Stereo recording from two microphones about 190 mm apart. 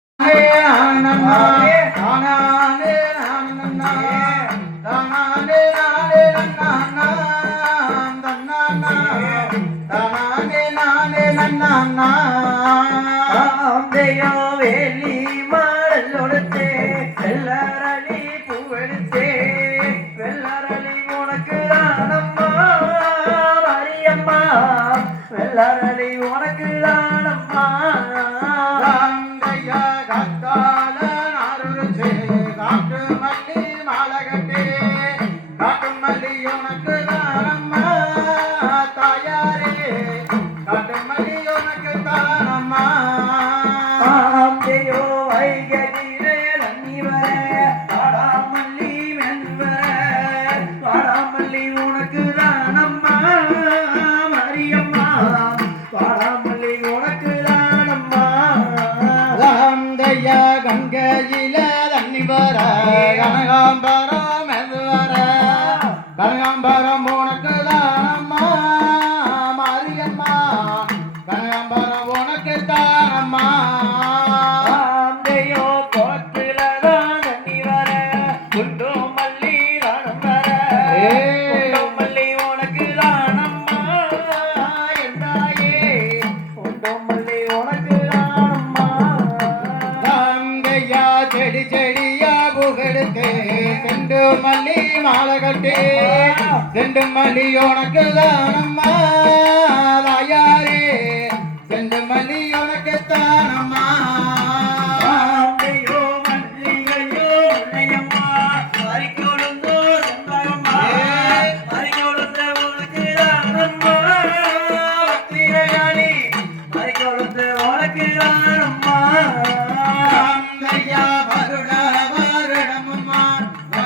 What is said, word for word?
வேலி மாடலொடுத்தே வெள்ளரளி பூவெடுத்தே வெள்ளரளி உனக்கு தானம்மா மரியம்மா வெள்ளரளி உனக்கு தானம்மா காந்தைய கத்தால நாருச்சே காட்டு மல்லி மாலகட்டே காட்டு மல்லி உனக்கு தானம்மா தாயாரே காட்டு மல்லி உனக்கு தானம்மா கங்கையில தண்ணி வர கனகாம்பரம் எது வர கனகாம்பரம் உனக்கு தானம்மா மாரியம்மா கனகாம்பரம் உனக்கு தானம்மா அந்தையோ கோத்தில தான் தண்ணி வர குண்டோ மல்லி தானம் வர குண்டோ மல்லி உனக்கு தானம்மா எந்தாயே குண்டோ மல்லி உனக்கு செடி செடியா புகழுக்கு செண்டு மல்லி மாலை கட்டி செண்டு மல்லி உனக்கு தானம்மா தாயாரே செண்டு மல்லி உனக்கு தானம்மா ஐயோ மல்லிகையோ முல்லையம்மா அரிக்கொழுந்தோ செம்பகம்மா அரிக்கொழுந்த உனக்கு தானம்மா பத்திரையாளி அரிக்கொழுந்த உனக்கு தானம்மா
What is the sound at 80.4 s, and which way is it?
Music, 35° left (ahead or behind).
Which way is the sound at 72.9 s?
25° left (ahead or behind).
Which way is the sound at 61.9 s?
40° left (ahead or behind).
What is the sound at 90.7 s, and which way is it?
Music, 45° left (ahead or behind).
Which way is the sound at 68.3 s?
20° left (ahead or behind).